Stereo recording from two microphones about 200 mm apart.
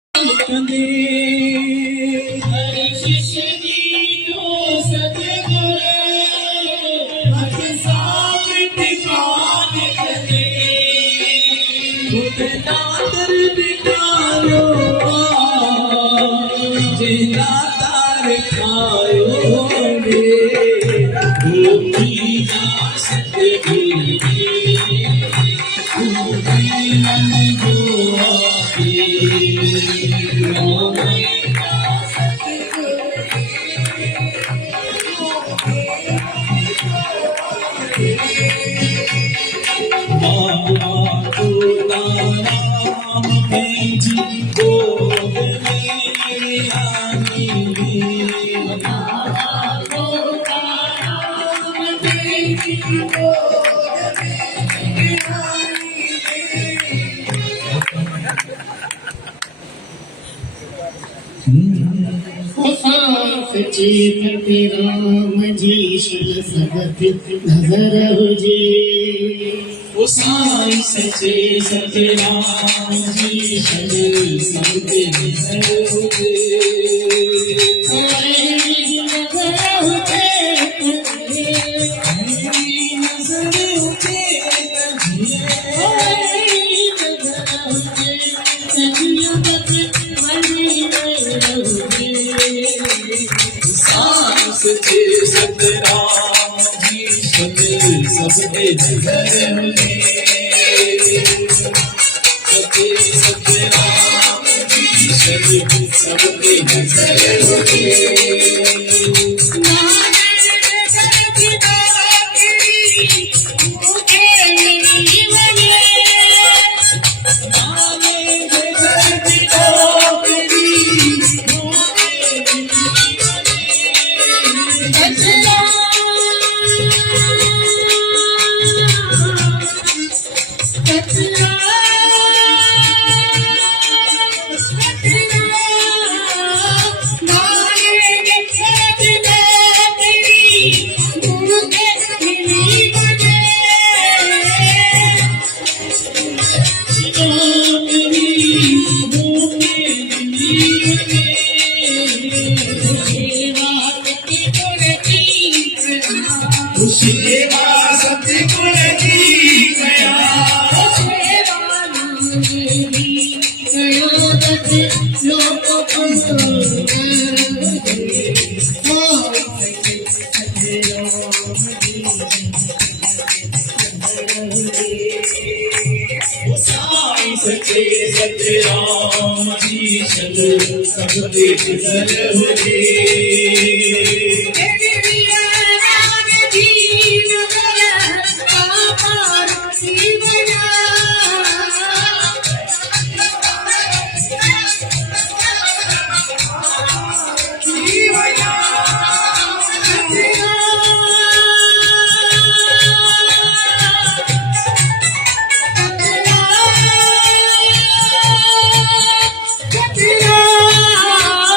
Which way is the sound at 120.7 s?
20° left (ahead or behind).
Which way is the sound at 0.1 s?
60° right (ahead or behind).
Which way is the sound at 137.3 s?
40° right (ahead or behind).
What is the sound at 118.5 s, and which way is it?
Music, 20° left (ahead or behind).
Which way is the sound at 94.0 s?
55° left (ahead or behind).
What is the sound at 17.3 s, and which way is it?
Music, 60° right (ahead or behind).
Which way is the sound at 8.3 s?
50° right (ahead or behind).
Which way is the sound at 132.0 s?
35° right (ahead or behind).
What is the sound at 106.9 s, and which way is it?
Music, 55° left (ahead or behind).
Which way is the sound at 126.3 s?
40° right (ahead or behind).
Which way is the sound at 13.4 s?
60° right (ahead or behind).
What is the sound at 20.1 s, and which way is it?
Music, 60° right (ahead or behind).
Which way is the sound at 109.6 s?
55° left (ahead or behind).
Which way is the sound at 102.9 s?
55° left (ahead or behind).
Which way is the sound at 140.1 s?
45° right (ahead or behind).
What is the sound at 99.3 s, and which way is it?
Music, 50° left (ahead or behind).